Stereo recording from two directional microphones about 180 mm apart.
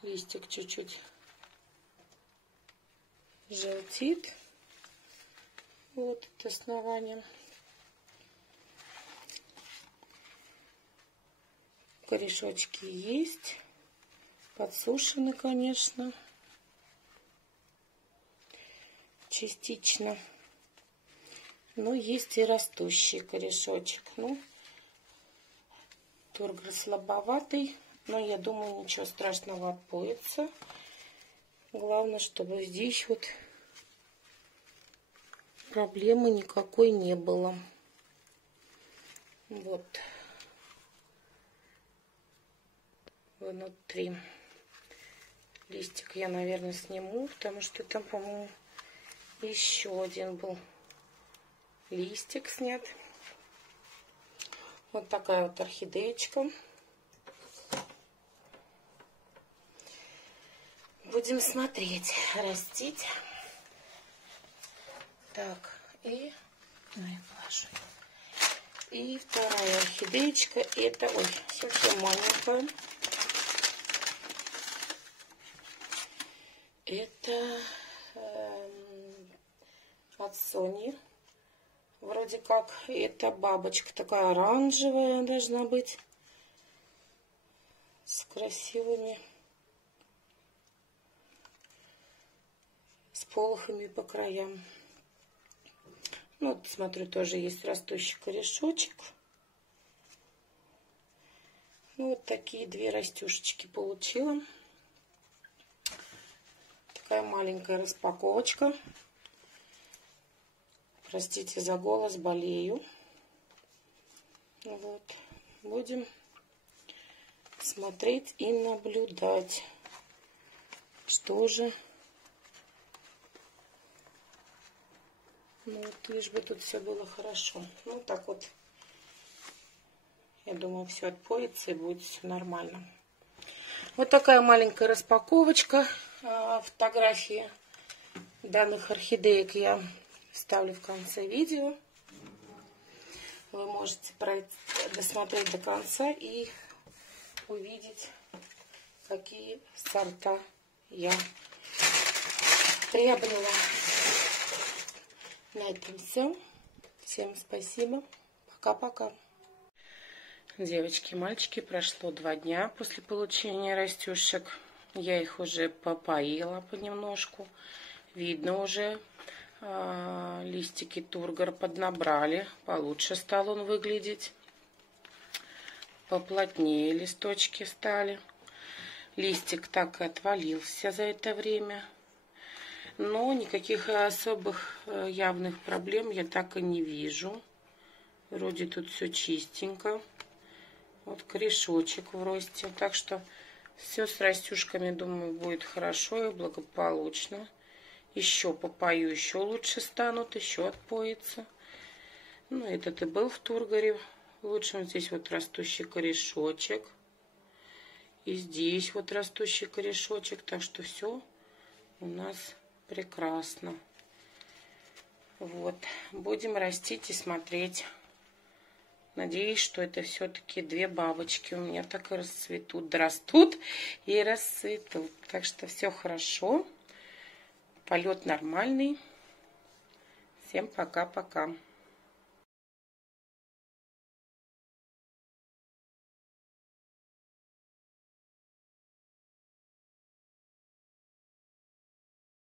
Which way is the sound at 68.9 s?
55° right (ahead or behind).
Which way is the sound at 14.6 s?
45° right (ahead or behind).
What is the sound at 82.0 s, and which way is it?
Speech, 40° right (ahead or behind).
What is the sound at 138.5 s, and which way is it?
Speech, 40° right (ahead or behind).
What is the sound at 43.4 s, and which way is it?
Speech, 5° right (ahead or behind).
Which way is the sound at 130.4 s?
35° right (ahead or behind).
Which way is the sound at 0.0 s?
30° right (ahead or behind).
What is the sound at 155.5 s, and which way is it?
Speech, 45° right (ahead or behind).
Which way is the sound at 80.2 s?
35° right (ahead or behind).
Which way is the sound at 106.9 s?
45° right (ahead or behind).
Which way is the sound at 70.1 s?
40° right (ahead or behind).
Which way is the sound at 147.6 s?
45° right (ahead or behind).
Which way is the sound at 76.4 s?
40° right (ahead or behind).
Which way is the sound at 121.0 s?
50° right (ahead or behind).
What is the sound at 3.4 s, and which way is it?
Speech, 45° right (ahead or behind).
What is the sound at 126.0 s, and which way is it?
Speech, 50° right (ahead or behind).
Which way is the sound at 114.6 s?
45° right (ahead or behind).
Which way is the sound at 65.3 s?
55° right (ahead or behind).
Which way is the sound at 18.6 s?
45° right (ahead or behind).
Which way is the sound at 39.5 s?
50° right (ahead or behind).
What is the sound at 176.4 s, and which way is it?
Speech, 5° right (ahead or behind).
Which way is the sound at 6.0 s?
30° right (ahead or behind).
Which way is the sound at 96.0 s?
40° right (ahead or behind).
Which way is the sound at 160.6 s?
10° right (ahead or behind).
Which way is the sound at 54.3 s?
30° right (ahead or behind).